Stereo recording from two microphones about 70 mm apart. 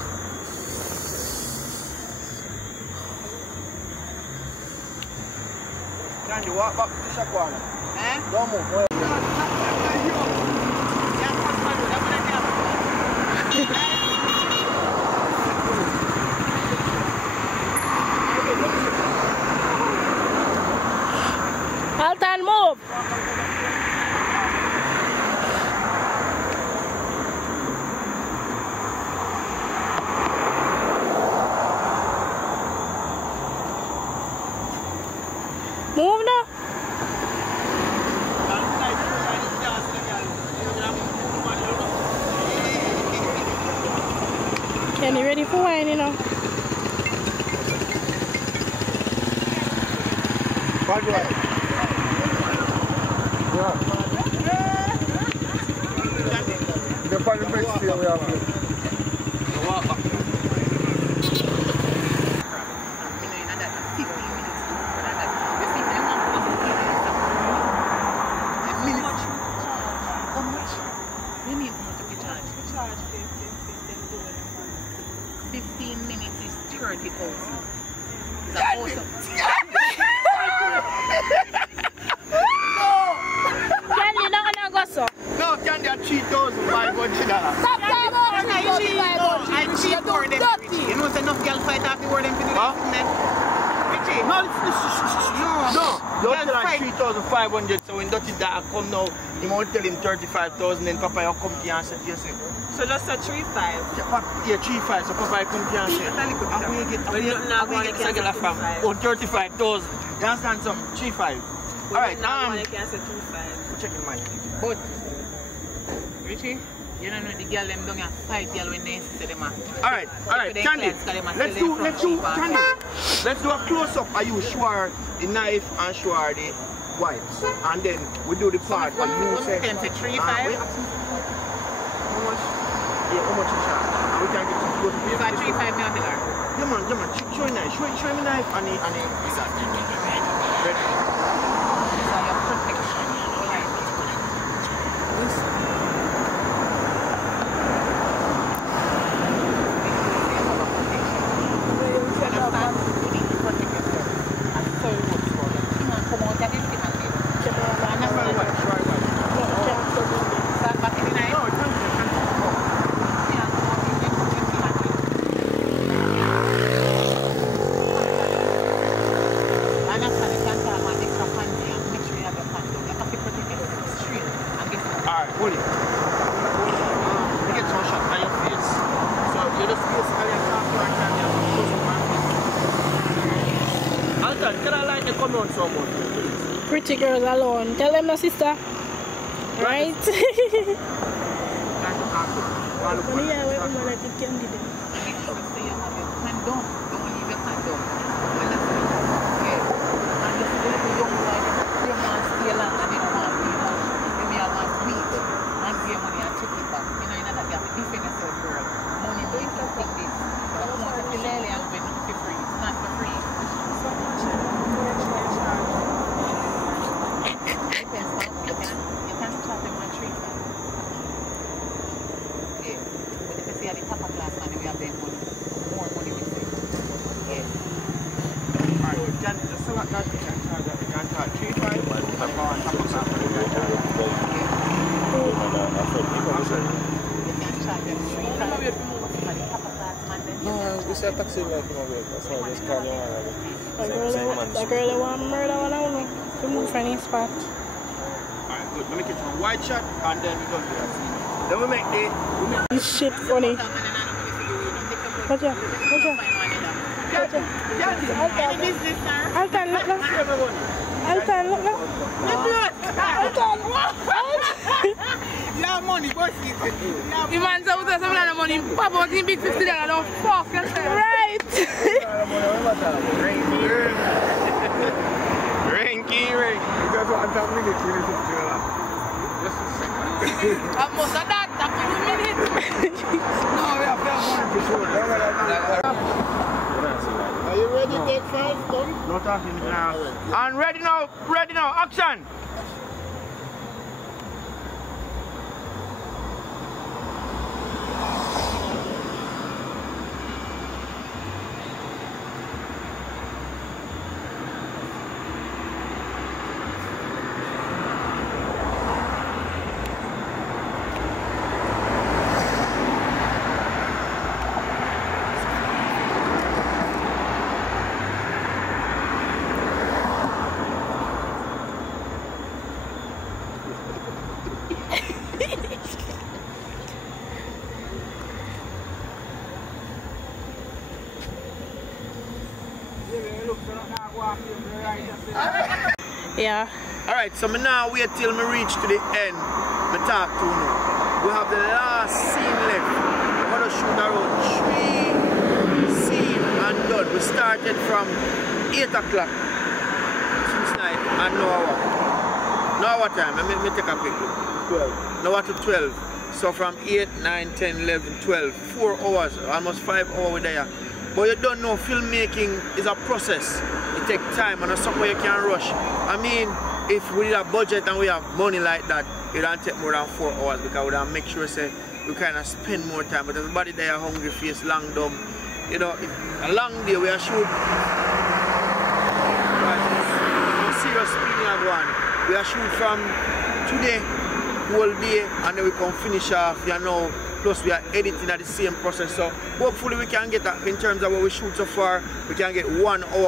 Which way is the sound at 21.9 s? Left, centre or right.
Centre.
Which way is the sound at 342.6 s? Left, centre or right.
Centre.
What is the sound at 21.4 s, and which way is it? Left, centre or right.
Vehicle, right.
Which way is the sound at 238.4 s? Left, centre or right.
Left.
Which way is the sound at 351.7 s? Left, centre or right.
Right.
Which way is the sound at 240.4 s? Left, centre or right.
Left.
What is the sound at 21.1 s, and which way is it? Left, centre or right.
Vehicle, centre.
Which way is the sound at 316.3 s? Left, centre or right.
Left.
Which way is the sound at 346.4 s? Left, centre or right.
Centre.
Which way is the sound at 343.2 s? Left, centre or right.
Centre.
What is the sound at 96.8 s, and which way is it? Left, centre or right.
Speech, right.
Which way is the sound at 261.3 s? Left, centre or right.
Centre.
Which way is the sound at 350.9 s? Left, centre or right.
Centre.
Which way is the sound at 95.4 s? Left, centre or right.
Centre.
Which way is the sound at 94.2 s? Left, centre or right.
Centre.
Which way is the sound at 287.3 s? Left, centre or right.
Left.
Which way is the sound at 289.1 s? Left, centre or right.
Centre.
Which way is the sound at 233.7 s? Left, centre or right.
Right.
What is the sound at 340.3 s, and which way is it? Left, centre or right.
Vehicle, right.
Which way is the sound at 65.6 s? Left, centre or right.
Right.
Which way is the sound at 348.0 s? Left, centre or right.
Left.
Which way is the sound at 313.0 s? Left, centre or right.
Left.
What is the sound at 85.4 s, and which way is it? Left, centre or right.
Vehicle, left.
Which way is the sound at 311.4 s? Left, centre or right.
Centre.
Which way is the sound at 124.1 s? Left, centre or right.
Centre.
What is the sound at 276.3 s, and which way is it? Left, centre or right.
Vehicle, right.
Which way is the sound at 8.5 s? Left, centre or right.
Right.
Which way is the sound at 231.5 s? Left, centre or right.
Left.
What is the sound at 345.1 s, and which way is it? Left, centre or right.
Vehicle, right.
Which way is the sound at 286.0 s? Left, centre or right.
Left.